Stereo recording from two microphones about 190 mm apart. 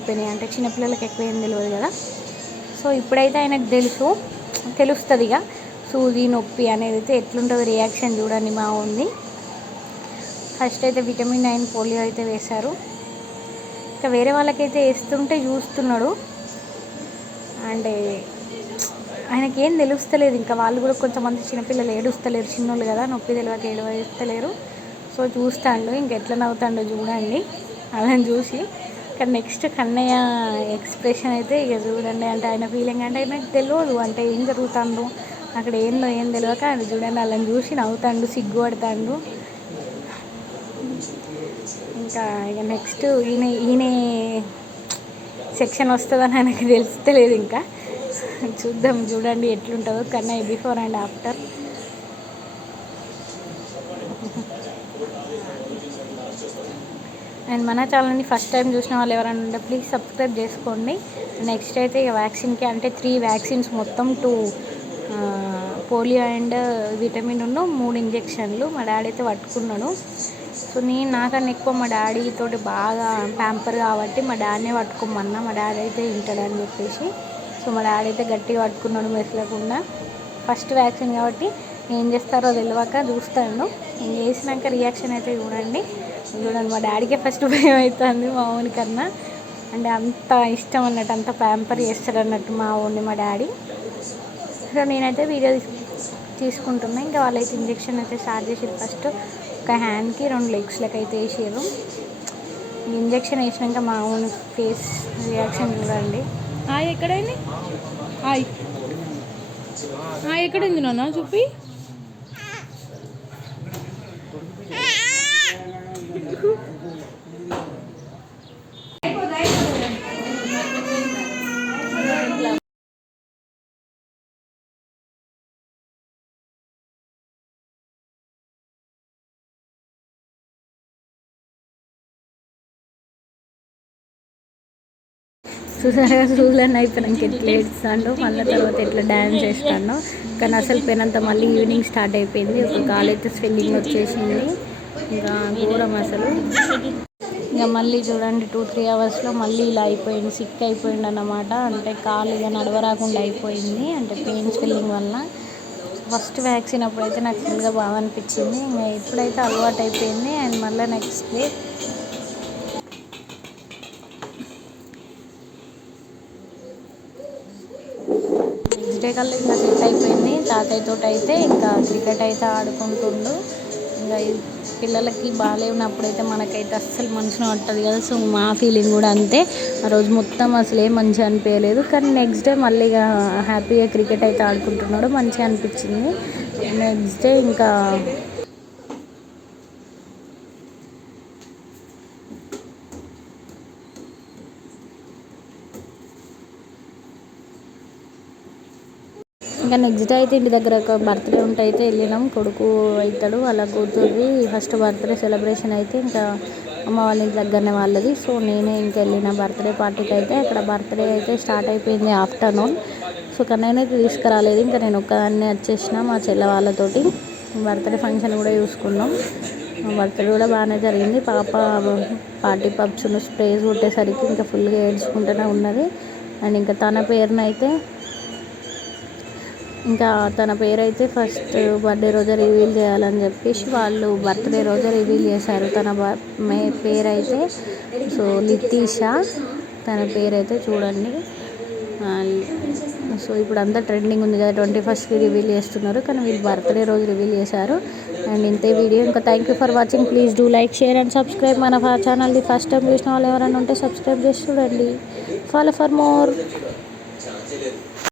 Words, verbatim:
అయిపోయినాయి అంటే చిన్నపిల్లలకి ఎక్కువ ఏం తెలియదు కదా. సో ఇప్పుడైతే ఆయనకు తెలుసు తెలుస్తుంది ఇక సూది నొప్పి అనేది అయితే ఎట్లుంటుంది రియాక్షన్ చూడండి మా ఉంది. ఫస్ట్ అయితే విటమిన్ నైన్ పోలియో అయితే వేశారు. ఇంకా వేరే వాళ్ళకైతే వేస్తుంటే చూస్తున్నాడు అంటే ఆయనకేం తెలుస్తలేదు. ఇంకా వాళ్ళు కూడా కొంతమంది చిన్నపిల్లలు ఏడుస్తలేరు, చిన్నోళ్ళు కదా నొప్పి తెలియక ఏడుస్తలేరు. సో చూస్తాడు ఇంకెట్లా నవ్వుతాడో చూడండి అలా చూసి. ఇక్కడ నెక్స్ట్ కన్నయ్య ఎక్స్ప్రెషన్ అయితే ఇక చూడండి అంటే ఆయన ఫీలింగ్ అంటే ఆయనకు తెలియదు అంటే ఏం జరుగుతుందో అక్కడ ఏందో ఏం తెలియక అది చూడండి అలా చూసి నవ్వుతాడు, సిగ్గుపడతాడు. ఇంకా ఇక నెక్స్ట్ ఈయన ఈయన సెక్షన్ వస్తుందని ఆయనకు తెలుస్తలేదు. ఇంకా చూద్దాం చూడండి ఎట్లుంటుందో Kannayya before and after. And మన ఛానల్ని ఫస్ట్ టైం చూసిన వాళ్ళు ఎవరైనా ఉంటే ప్లీజ్ సబ్స్క్రైబ్ చేసుకోండి. నెక్స్ట్ అయితే ఇక వ్యాక్సిన్కి అంటే త్రీ వ్యాక్సిన్స్ మొత్తం టూ పోలియో అండ్ విటమిన్ ఉన్న మూడు ఇంజెక్షన్లు మా డాడీ అయితే పట్టుకున్నాడు. సో నేను నాకన్నా ఎక్కువ మా డాడీతో బాగా ప్యాంపర్ కాబట్టి మా డాడీనే పట్టుకోమన్నా, మా డాడీ అయితే వింటాడని చెప్పేసి. సో మా డాడీ అయితే గట్టిగా పట్టుకున్నాడు మెసలకుండా. ఫస్ట్ వ్యాక్సిన్ కాబట్టి ఏం చేస్తారో తెలియక చూస్తాను. నేను వేసినాక రియాక్షన్ అయితే చూడండి చూడండి మా డాడీకే ఫస్ట్ భయం అవుతుంది మా ఓన్ కన్నా. అంటే అంత ఇష్టం అన్నట్టు, అంత ప్యాంపర్ చేస్తాడు అన్నట్టు మా ఓన్ని మా డాడీ. సో నేనైతే వీడియో తీసుకుంటున్నా. ఇంకా వాళ్ళైతే ఇంజెక్షన్ అయితే స్టార్ట్ చేసారు. ఫస్ట్ ఒక హ్యాండ్కి రెండు లెగ్స్లకి అయితే వేసారు. ఇంజెక్షన్ వేసినాక మా ఓన్ ఫేస్ రియాక్షన్ చూడండి. హాయ్ ఎక్కడైంది హాయ్ హాయ్ ఎక్కడుంది నాన్న చూపి. చూసారుగా స్కూల్ అయిపోయినాక ఎట్లా ఏడుస్తాడు, మళ్ళీ తర్వాత ఎట్లా డ్యాన్స్ చేస్తాను. కానీ అసలు పోయినంత మళ్ళీ ఈవినింగ్ స్టార్ట్ అయిపోయింది. ఒక కాలేజ్ స్వెల్లింగ్ వచ్చేసింది ఇంకా ఘోరం అసలు. ఇంకా మళ్ళీ చూడండి టూ త్రీ అవర్స్లో మళ్ళీ ఇలా అయిపోయింది, సిక్ అయిపోయింది అన్నమాట. అంటే కాలు ఇక నడవరాకుండా అయిపోయింది అంటే పెయిన్ స్వెల్లింగ్ వల్ల. ఫస్ట్ వ్యాక్సిన్ అప్పుడైతే నాకు ఫుల్గా బాగా అనిపించింది. ఇంకా ఇప్పుడైతే అలవాటు అయిపోయింది. అండ్ మళ్ళీ నెక్స్ట్ డే నెక్స్ట్ డే కల్లా ఇంకా సెట్ అయిపోయింది. తాతయ్యతో అయితే ఇంకా క్రికెట్ అయితే ఆడుకుంటుండు. ఇంకా పిల్లలకి బాగాలేనప్పుడైతే మనకైతే అస్సలు మనసును పట్టదు కదా. సో మా ఫీలింగ్ కూడా అంతే. ఆ రోజు మొత్తం అసలు ఏం మంచిగా అనిపించలేదు. కానీ నెక్స్ట్ డే మళ్ళీ ఇక హ్యాపీగా క్రికెట్ అయితే ఆడుకుంటున్నాడు, మంచిగా అనిపించింది. నెక్స్ట్ డే ఇంకా ఇంకా నెక్స్ట్ డే అయితే ఇంటి దగ్గర ఒక బర్త్డే ఉంటే అయితే వెళ్ళినాం. కొడుకు అవుతాడు అలా కూతుర్ది ఫస్ట్ బర్త్డే సెలబ్రేషన్ అయితే ఇంకా అమ్మ వాళ్ళ ఇంటి దగ్గరనే వాళ్ళది. సో నేనే ఇంక వెళ్ళిన బర్త్డే పార్టీకి అయితే. అక్కడ బర్త్డే అయితే స్టార్ట్ అయిపోయింది ఆఫ్టర్నూన్. సో కన్నయ్యనైతే తీసుకురాలేదు, ఇంకా నేను ఒక్కదాన్నే వచ్చేసిన మా చెల్లె వాళ్ళతోటి. బర్త్డే ఫంక్షన్ కూడా చూసుకున్నాం. బర్త్డే కూడా బాగానే జరిగింది. పాప పార్టీ పబ్స్ స్ప్రేస్ కొట్టేసరికి ఇంకా ఫుల్గా ఏడ్చుకుంటూనే ఉన్నది. అండ్ ఇంకా తన పేరునైతే ఇంకా తన పేరైతే ఫస్ట్ బర్త్డే రోజే రివీల్ చేయాలని చెప్పేసి వాళ్ళు బర్త్డే రోజే రివీల్ చేశారు తన మే పేరైతే. సో లితీషా తన పేరైతే చూడండి. సో ఇప్పుడు అంతా ట్రెండింగ్ ఉంది కదా, ట్వంటీ ఫస్ట్కి రివీల్ చేస్తున్నారు కానీ వీళ్ళు బర్త్డే రోజు రివీల్ చేశారు. అండ్ ఇంతే వీడియో. ఇంకా thank you for watching. Please do like share and subscribe. మన ఛానల్ని ఫస్ట్ టైం చూసిన వాళ్ళు ఎవరైనా ఉంటే సబ్స్క్రైబ్ చేసి చూడండి. Follow for more.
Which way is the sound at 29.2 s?
5° left (ahead or behind).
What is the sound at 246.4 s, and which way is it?
Speech, 15° left (ahead or behind).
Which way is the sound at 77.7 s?
5° left (ahead or behind).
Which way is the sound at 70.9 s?
5° left (ahead or behind).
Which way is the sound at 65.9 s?
Centre (ahead or behind).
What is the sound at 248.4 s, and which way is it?
A woman's voice, 20° left (ahead or behind).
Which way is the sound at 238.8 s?
20° left (ahead or behind).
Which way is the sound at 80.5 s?
5° left (ahead or behind).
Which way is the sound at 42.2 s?
5° left (ahead or behind).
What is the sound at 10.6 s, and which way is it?
A woman's voice, 5° left (ahead or behind).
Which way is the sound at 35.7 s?
5° left (ahead or behind).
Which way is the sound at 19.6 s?
5° left (ahead or behind).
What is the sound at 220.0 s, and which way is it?
A woman's voice, 20° left (ahead or behind).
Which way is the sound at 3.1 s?
5° left (ahead or behind).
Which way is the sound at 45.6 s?
5° left (ahead or behind).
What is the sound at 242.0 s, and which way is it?
Speech, centre (ahead or behind).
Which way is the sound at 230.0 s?
25° left (ahead or behind).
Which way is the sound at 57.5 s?
5° left (ahead or behind).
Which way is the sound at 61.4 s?
5° left (ahead or behind).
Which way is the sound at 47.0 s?
Centre (ahead or behind).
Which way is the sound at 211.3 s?
20° left (ahead or behind).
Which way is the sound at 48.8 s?
5° left (ahead or behind).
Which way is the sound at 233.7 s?
5° left (ahead or behind).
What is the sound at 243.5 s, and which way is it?
A woman's voice, 15° left (ahead or behind).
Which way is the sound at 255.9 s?
5° left (ahead or behind).